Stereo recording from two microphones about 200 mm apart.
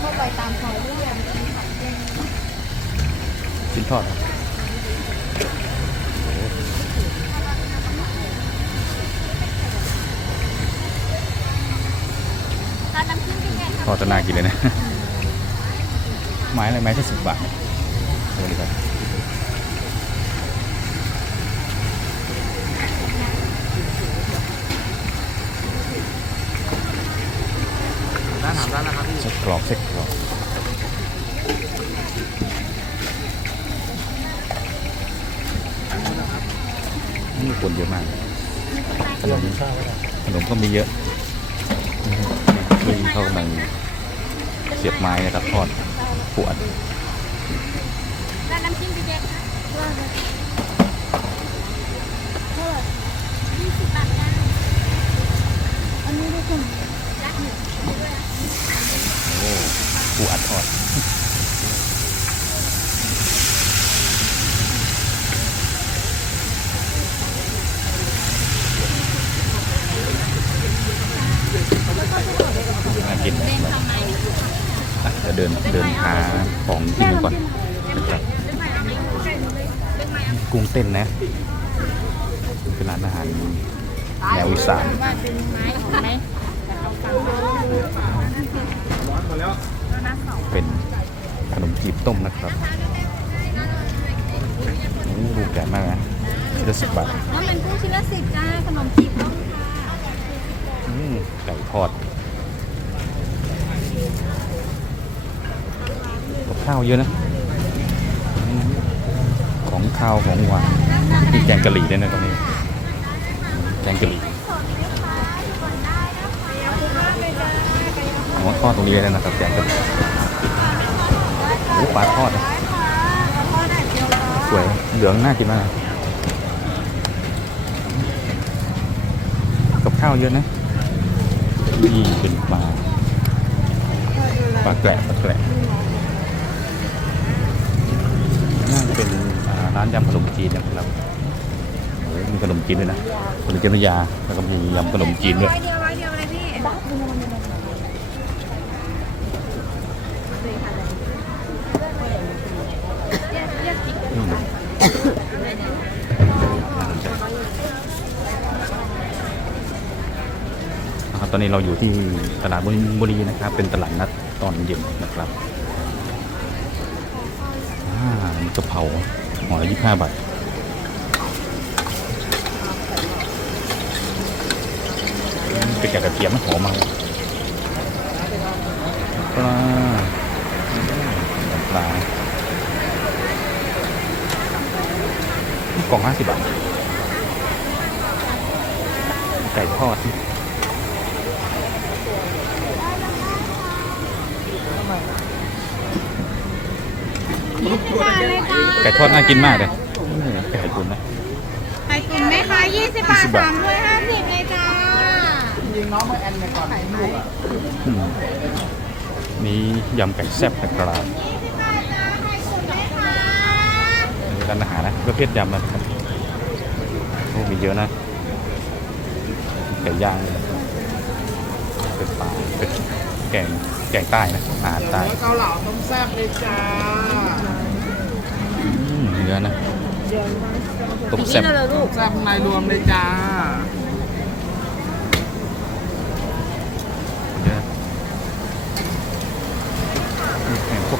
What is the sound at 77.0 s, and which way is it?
Speech, 25° left (ahead or behind).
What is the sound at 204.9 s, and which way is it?
Vehicle, 50° right (ahead or behind).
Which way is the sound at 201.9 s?
5° left (ahead or behind).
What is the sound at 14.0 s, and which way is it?
Speech, 5° left (ahead or behind).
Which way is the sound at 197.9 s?
5° right (ahead or behind).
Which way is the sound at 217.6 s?
5° right (ahead or behind).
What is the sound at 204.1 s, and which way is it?
Vehicle, 30° right (ahead or behind).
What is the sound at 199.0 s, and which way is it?
Speech, centre (ahead or behind).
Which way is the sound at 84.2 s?
15° right (ahead or behind).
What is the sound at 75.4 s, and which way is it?
Vehicle, centre (ahead or behind).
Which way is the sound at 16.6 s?
10° right (ahead or behind).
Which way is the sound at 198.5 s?
20° right (ahead or behind).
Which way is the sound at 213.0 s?
55° right (ahead or behind).